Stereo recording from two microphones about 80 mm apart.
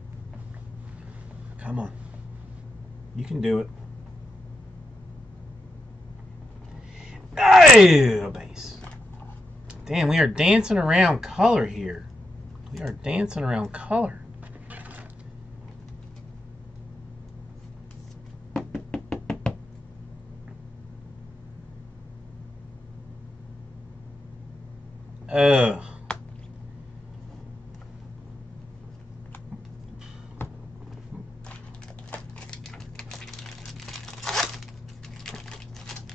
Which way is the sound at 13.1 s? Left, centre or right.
Centre.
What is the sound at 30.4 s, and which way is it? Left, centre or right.
Vehicle, left.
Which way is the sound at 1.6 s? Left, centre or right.
Centre.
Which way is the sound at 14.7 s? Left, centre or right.
Centre.